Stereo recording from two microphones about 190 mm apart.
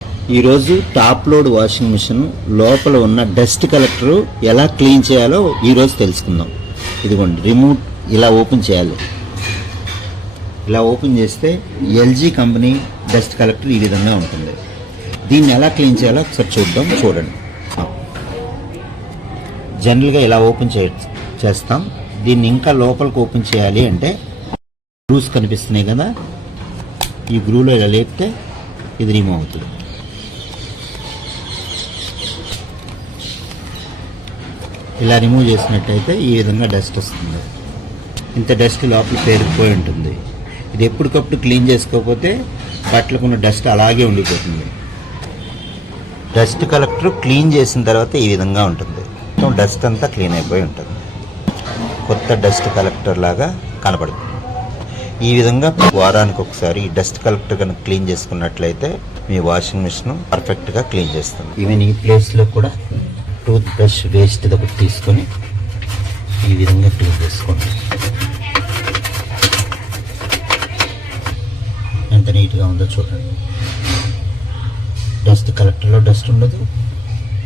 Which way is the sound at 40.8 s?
50° right (ahead or behind).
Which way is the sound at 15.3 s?
50° right (ahead or behind).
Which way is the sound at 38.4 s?
50° right (ahead or behind).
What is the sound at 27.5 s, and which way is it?
Speech, 40° right (ahead or behind).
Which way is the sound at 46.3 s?
Centre (ahead or behind).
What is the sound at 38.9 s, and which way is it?
Speech, 50° right (ahead or behind).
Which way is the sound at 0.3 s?
35° right (ahead or behind).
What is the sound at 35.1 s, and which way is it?
Speech, 45° right (ahead or behind).